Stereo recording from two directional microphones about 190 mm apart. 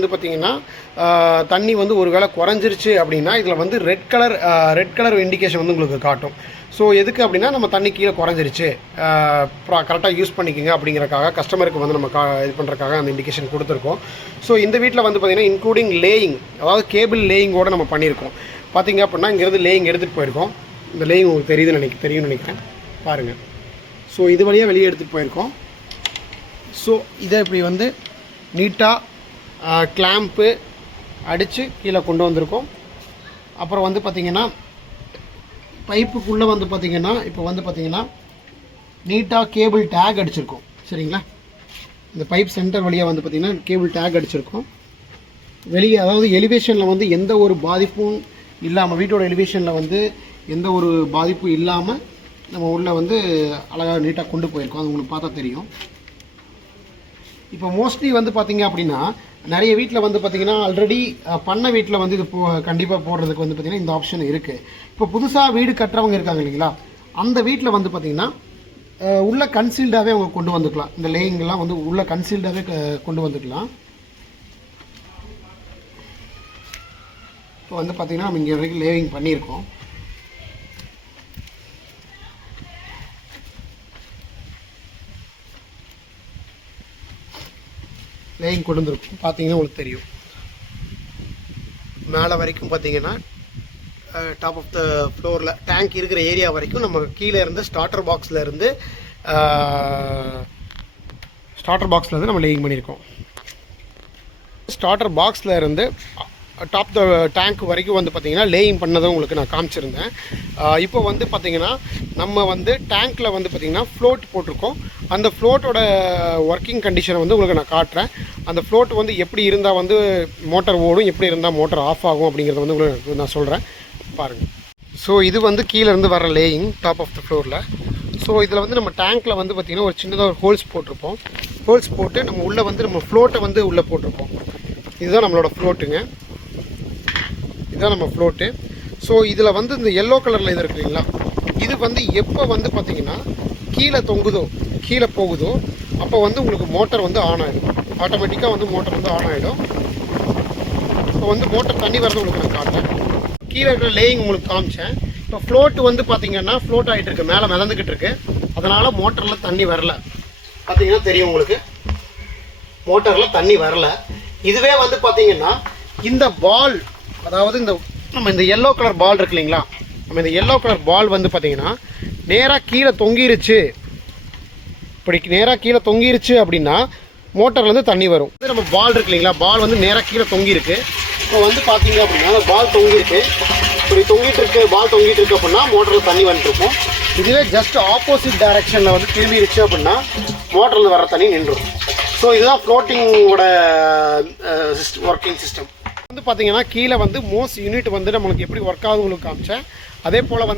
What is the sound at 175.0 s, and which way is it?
Speech, 5° right (ahead or behind).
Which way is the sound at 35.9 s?
Centre (ahead or behind).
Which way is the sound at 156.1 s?
Centre (ahead or behind).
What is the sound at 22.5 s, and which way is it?
Speech, 10° left (ahead or behind).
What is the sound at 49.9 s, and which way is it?
Speech, 45° left (ahead or behind).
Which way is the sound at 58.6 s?
5° right (ahead or behind).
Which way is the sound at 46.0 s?
10° right (ahead or behind).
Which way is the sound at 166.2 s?
Centre (ahead or behind).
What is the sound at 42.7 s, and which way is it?
A man's voice, centre (ahead or behind).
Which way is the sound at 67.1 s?
10° right (ahead or behind).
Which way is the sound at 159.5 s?
10° left (ahead or behind).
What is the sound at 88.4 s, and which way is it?
Speech, 5° right (ahead or behind).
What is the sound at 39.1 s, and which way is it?
A man's voice, 5° right (ahead or behind).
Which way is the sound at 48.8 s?
Centre (ahead or behind).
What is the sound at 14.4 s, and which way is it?
Speech, centre (ahead or behind).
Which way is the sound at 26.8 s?
20° left (ahead or behind).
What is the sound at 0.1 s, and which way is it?
Speech, 5° left (ahead or behind).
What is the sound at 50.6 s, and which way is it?
A man's voice, 10° right (ahead or behind).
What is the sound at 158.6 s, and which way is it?
Speech, 20° left (ahead or behind).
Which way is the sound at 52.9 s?
5° right (ahead or behind).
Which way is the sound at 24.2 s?
15° left (ahead or behind).